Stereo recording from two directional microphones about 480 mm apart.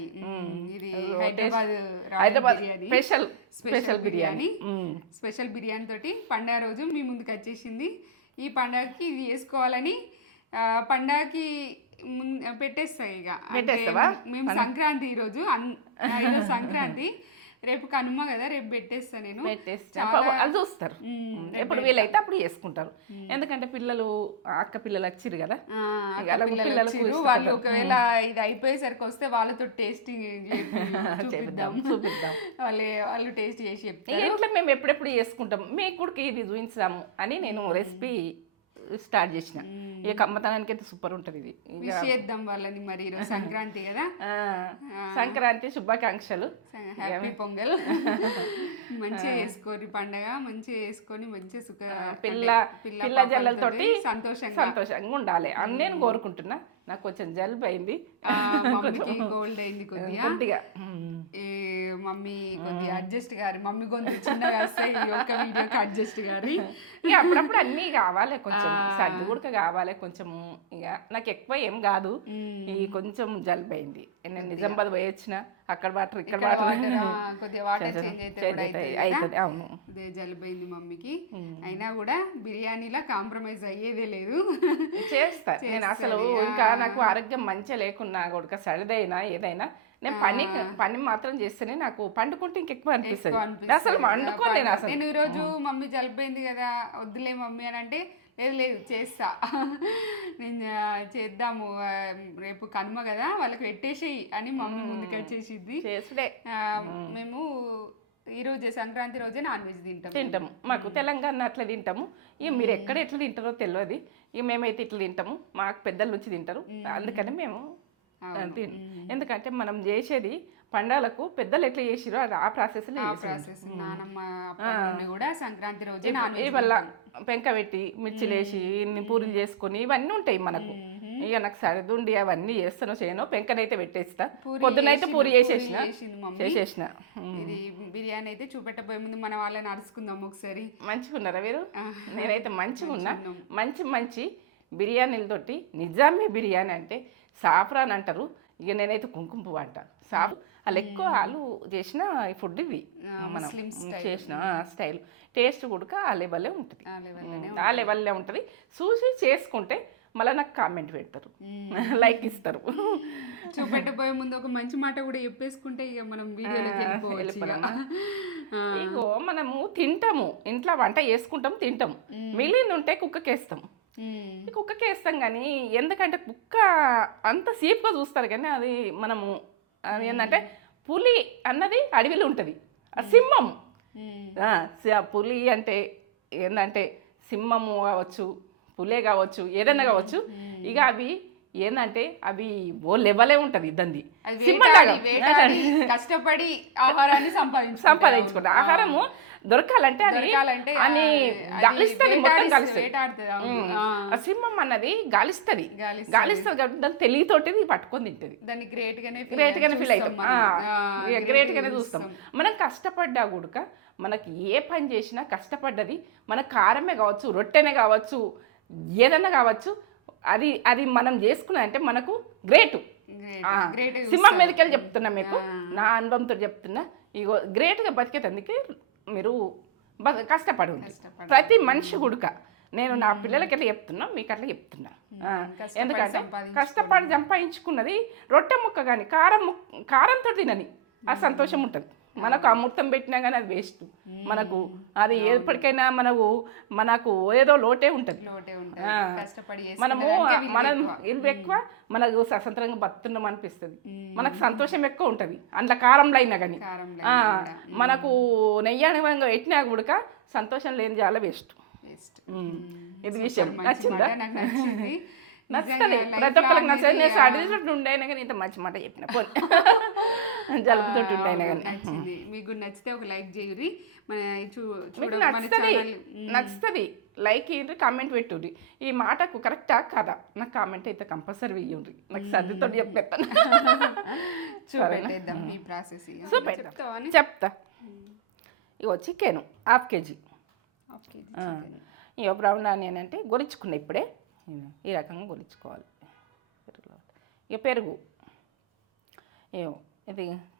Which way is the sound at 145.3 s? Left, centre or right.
Right.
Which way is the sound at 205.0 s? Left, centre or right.
Right.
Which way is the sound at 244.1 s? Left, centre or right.
Left.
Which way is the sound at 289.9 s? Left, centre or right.
Right.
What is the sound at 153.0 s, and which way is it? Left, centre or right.
A woman's voice, left.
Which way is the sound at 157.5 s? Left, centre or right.
Right.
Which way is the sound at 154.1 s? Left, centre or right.
Right.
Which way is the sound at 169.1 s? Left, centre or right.
Right.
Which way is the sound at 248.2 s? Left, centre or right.
Left.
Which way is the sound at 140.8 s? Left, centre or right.
Right.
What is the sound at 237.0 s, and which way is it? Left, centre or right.
A woman's voice, right.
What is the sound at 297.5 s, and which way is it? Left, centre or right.
Speech, right.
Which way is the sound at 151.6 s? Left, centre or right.
Right.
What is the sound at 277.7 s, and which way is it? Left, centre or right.
A woman's voice, right.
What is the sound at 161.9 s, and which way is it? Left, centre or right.
A woman's voice, right.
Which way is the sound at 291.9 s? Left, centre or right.
Right.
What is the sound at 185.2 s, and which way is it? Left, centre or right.
A woman's voice, right.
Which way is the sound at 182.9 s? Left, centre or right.
Right.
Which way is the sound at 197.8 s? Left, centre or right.
Right.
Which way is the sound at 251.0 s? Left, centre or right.
Right.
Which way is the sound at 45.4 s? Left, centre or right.
Right.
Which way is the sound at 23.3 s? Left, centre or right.
Right.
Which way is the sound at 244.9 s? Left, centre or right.
Right.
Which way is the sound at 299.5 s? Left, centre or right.
Right.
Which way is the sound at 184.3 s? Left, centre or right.
Right.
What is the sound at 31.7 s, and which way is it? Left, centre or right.
A woman's voice, left.